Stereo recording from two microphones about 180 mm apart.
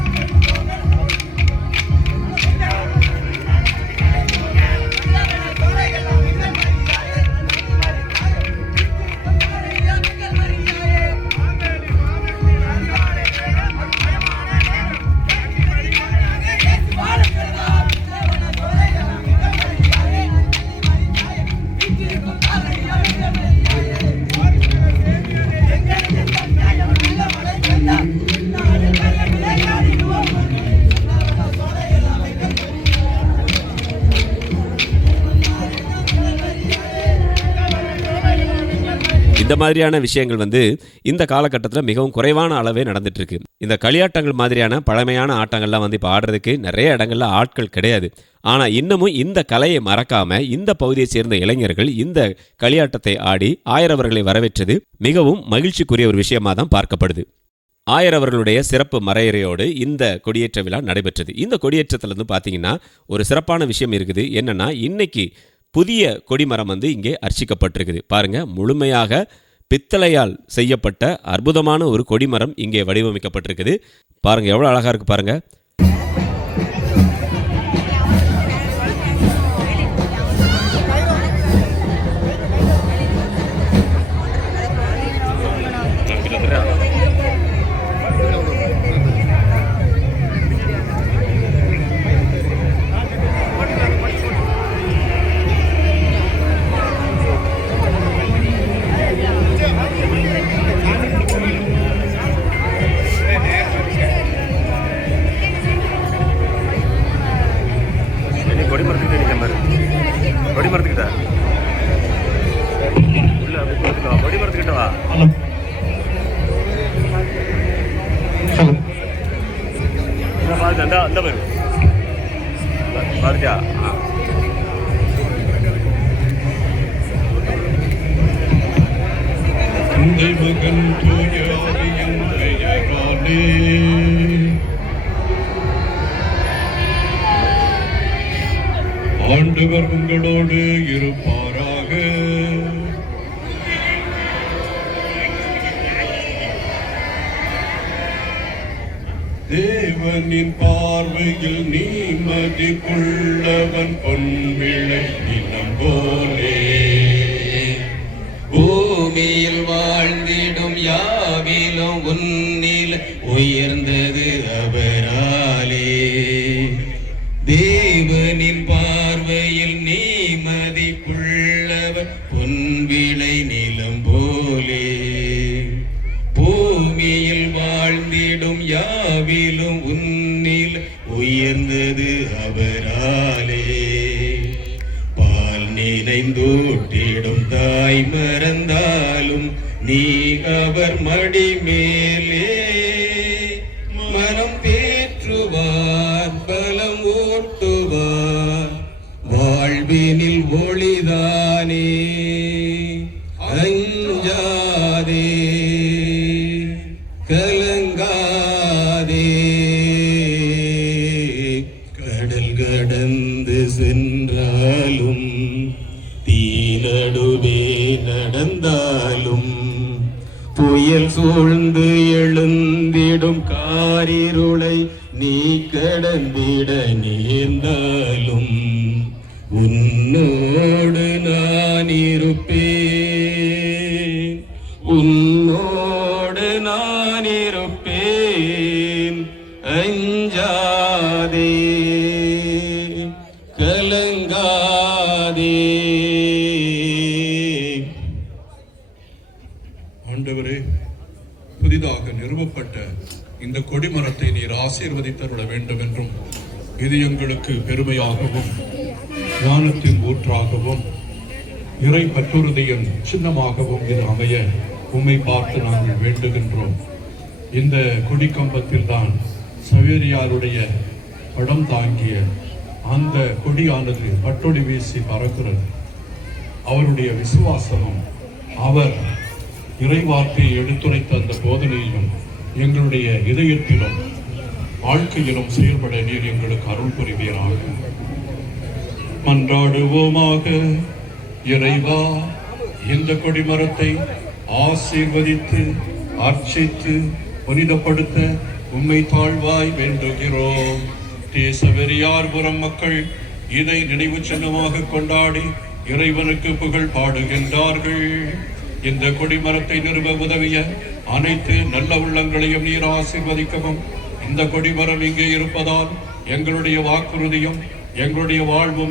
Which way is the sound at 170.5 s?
45° left (ahead or behind).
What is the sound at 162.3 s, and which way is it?
Mantra, 40° left (ahead or behind).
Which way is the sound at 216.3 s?
40° left (ahead or behind).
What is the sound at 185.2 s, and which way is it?
Music, 45° left (ahead or behind).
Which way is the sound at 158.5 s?
45° left (ahead or behind).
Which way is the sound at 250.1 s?
70° left (ahead or behind).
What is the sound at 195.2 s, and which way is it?
Music, 70° left (ahead or behind).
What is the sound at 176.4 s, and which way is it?
Mantra, 45° left (ahead or behind).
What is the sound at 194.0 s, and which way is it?
Music, 50° left (ahead or behind).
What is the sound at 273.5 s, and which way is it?
A man's voice, 35° left (ahead or behind).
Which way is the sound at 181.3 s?
45° left (ahead or behind).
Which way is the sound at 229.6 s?
60° right (ahead or behind).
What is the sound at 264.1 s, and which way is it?
Speech, 35° left (ahead or behind).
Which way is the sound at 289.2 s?
50° left (ahead or behind).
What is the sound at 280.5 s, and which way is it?
A man's voice, 40° left (ahead or behind).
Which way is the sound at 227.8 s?
35° right (ahead or behind).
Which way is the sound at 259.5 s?
25° left (ahead or behind).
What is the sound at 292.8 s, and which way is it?
A man's voice, 55° left (ahead or behind).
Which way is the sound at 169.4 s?
35° left (ahead or behind).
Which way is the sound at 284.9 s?
Centre (ahead or behind).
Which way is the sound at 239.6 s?
Centre (ahead or behind).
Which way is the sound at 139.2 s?
40° left (ahead or behind).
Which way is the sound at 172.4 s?
50° left (ahead or behind).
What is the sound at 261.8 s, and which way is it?
A man's voice, 30° left (ahead or behind).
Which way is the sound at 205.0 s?
65° left (ahead or behind).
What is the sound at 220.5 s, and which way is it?
Mantra, 15° left (ahead or behind).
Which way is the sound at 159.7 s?
30° left (ahead or behind).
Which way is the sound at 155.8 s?
45° left (ahead or behind).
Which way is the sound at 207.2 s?
65° left (ahead or behind).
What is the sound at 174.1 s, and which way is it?
Chant, 50° left (ahead or behind).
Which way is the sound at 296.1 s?
20° left (ahead or behind).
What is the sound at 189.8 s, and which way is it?
Mantra, 45° left (ahead or behind).